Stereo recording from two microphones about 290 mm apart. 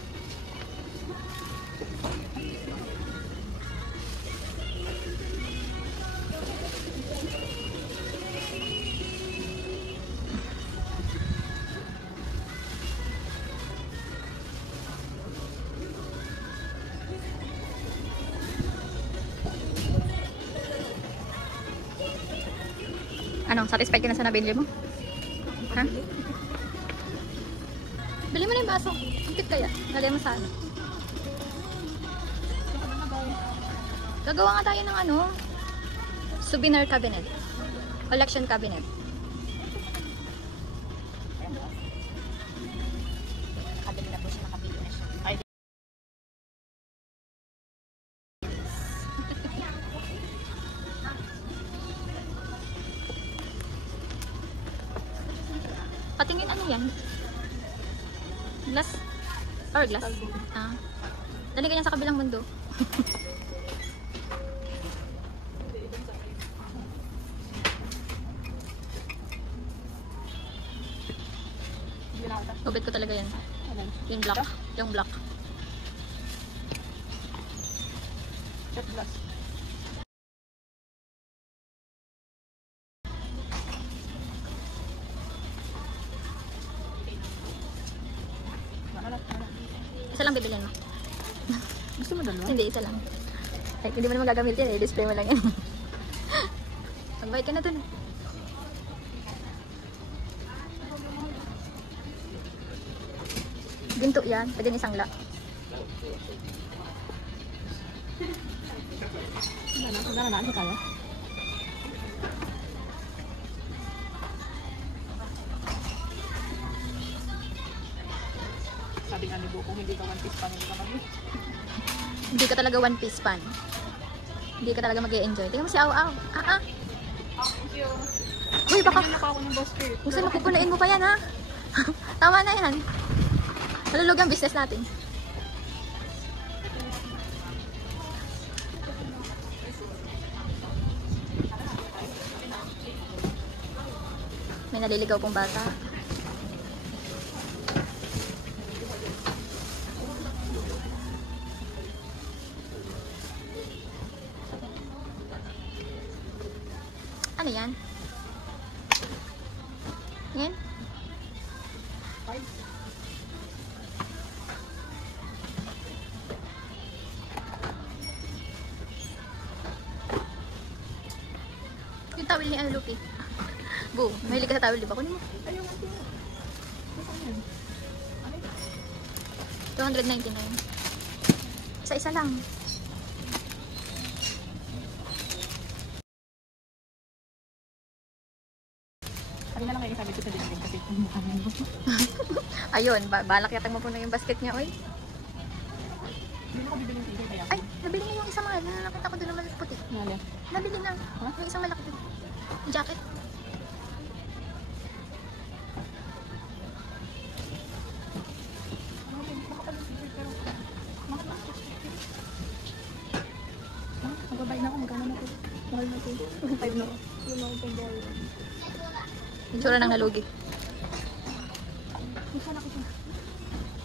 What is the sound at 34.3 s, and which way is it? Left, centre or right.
A woman's voice, centre.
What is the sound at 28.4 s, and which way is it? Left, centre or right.
A woman's voice, centre.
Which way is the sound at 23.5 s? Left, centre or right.
Centre.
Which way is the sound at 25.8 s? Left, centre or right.
Centre.